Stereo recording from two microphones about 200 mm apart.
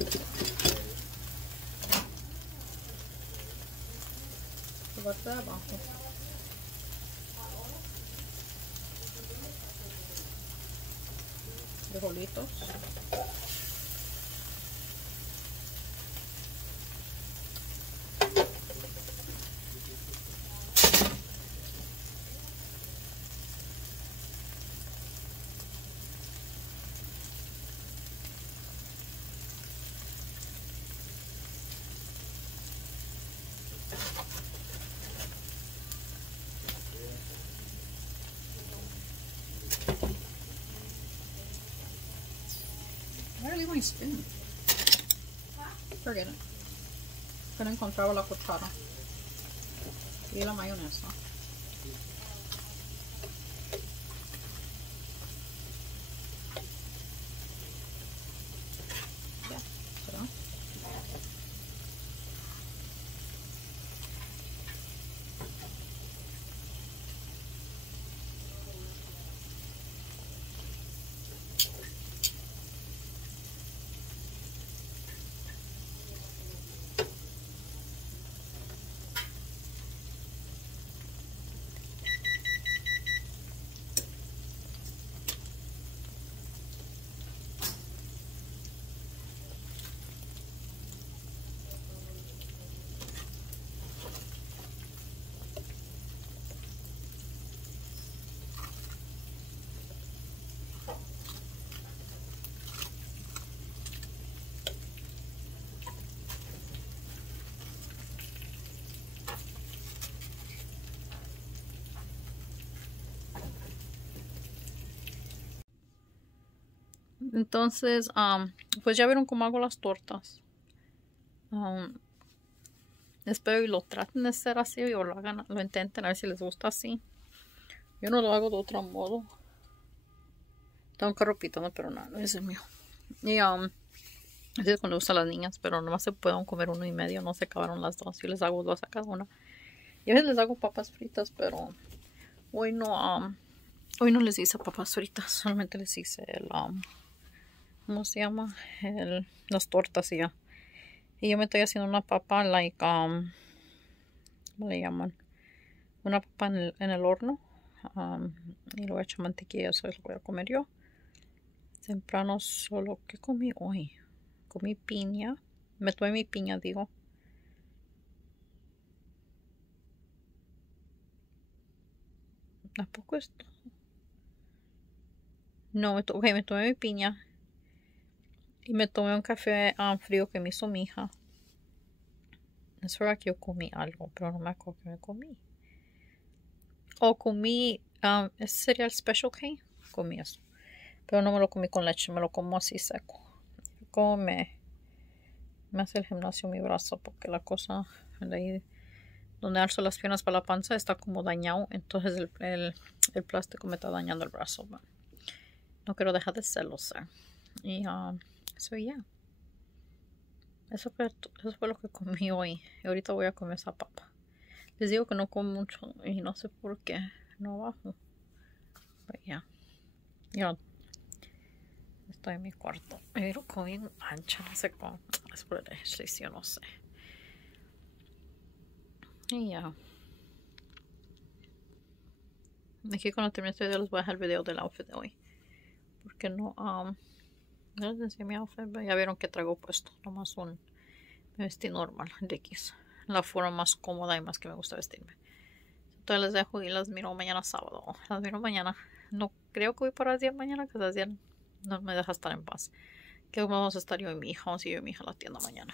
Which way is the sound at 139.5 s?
5° right (ahead or behind).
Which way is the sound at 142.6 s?
15° right (ahead or behind).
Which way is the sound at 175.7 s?
5° right (ahead or behind).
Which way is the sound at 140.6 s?
15° right (ahead or behind).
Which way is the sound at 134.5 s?
Centre (ahead or behind).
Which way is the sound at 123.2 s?
Centre (ahead or behind).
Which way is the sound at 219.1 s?
5° right (ahead or behind).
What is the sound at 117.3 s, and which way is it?
Speech, 5° right (ahead or behind).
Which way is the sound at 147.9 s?
Centre (ahead or behind).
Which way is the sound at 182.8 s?
Centre (ahead or behind).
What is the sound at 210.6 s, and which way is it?
Speech, centre (ahead or behind).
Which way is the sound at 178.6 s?
Centre (ahead or behind).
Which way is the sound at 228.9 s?
5° right (ahead or behind).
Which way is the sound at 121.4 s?
Centre (ahead or behind).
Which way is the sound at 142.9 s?
Centre (ahead or behind).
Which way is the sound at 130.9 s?
15° right (ahead or behind).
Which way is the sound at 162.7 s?
Centre (ahead or behind).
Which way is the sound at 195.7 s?
10° left (ahead or behind).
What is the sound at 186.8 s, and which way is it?
A woman's voice, centre (ahead or behind).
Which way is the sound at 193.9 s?
10° left (ahead or behind).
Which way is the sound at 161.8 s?
Centre (ahead or behind).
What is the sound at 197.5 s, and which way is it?
Speech, centre (ahead or behind).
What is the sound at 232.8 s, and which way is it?
Speech, centre (ahead or behind).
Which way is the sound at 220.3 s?
10° right (ahead or behind).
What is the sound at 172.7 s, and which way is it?
Speech, centre (ahead or behind).